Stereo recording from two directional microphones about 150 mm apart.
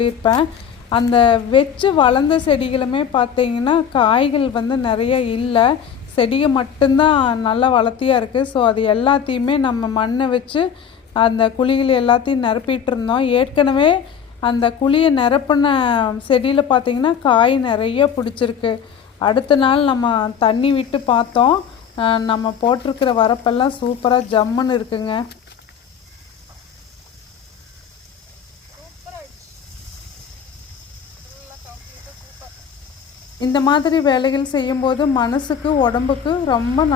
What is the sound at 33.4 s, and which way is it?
Speech, 25° left (ahead or behind).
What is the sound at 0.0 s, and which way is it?
A woman's voice, 25° left (ahead or behind).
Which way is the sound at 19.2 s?
35° left (ahead or behind).